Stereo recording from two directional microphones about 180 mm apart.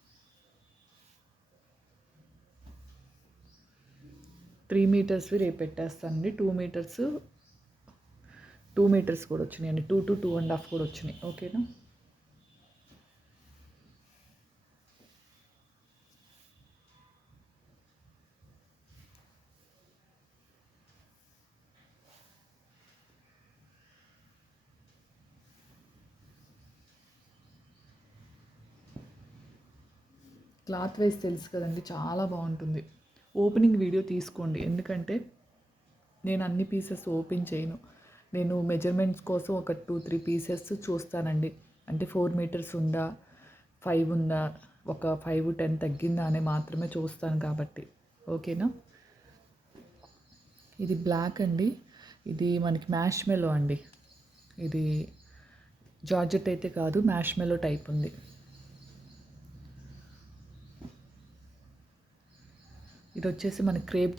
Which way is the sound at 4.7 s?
5° right (ahead or behind).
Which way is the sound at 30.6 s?
20° left (ahead or behind).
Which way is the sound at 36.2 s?
10° left (ahead or behind).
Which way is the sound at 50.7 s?
20° right (ahead or behind).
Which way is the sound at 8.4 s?
5° right (ahead or behind).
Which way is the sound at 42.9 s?
10° left (ahead or behind).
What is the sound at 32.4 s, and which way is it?
Speech, centre (ahead or behind).